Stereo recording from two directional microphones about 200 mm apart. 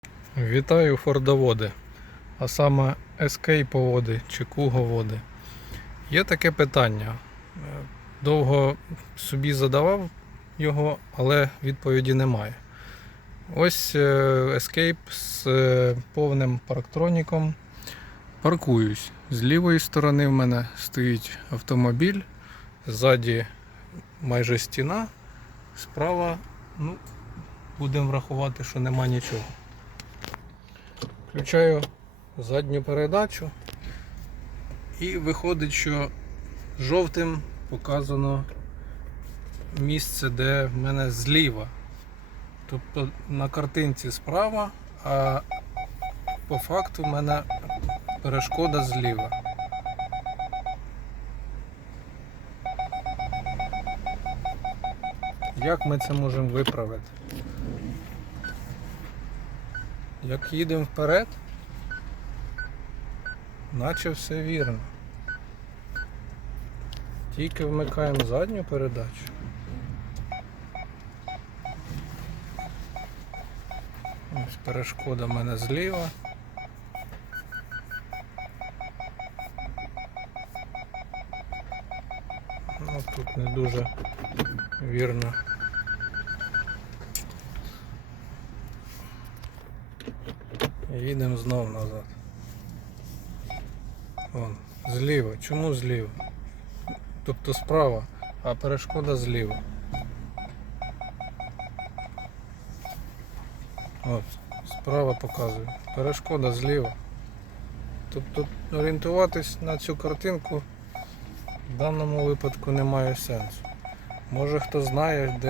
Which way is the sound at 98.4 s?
20° right (ahead or behind).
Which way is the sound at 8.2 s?
Centre (ahead or behind).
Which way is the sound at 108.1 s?
10° right (ahead or behind).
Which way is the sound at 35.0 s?
15° right (ahead or behind).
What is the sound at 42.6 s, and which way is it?
Speech, 10° right (ahead or behind).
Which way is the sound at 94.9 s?
10° right (ahead or behind).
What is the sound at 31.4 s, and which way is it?
Speech, centre (ahead or behind).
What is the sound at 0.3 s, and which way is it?
Speech, centre (ahead or behind).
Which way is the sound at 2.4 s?
15° right (ahead or behind).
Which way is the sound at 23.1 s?
5° right (ahead or behind).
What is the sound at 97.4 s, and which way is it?
Speech, 10° right (ahead or behind).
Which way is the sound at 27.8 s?
5° right (ahead or behind).